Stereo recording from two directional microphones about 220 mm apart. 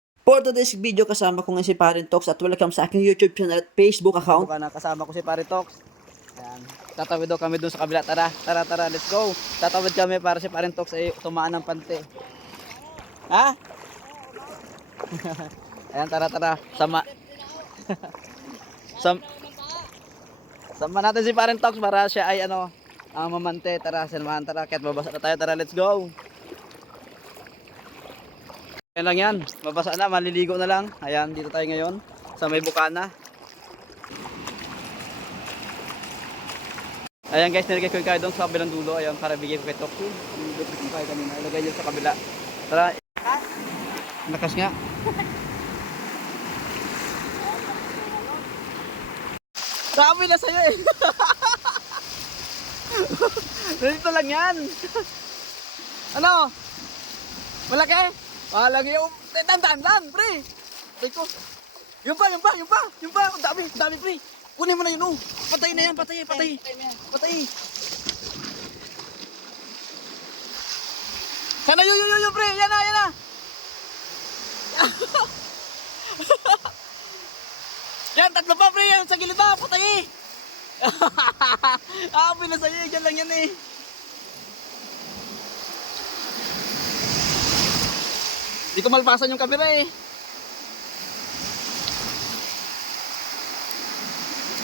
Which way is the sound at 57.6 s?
20° right (ahead or behind).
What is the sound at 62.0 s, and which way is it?
Speech, 20° right (ahead or behind).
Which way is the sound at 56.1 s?
15° right (ahead or behind).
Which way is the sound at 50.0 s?
25° right (ahead or behind).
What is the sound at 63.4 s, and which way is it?
Speech, 15° left (ahead or behind).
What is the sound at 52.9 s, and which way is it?
Speech, 15° right (ahead or behind).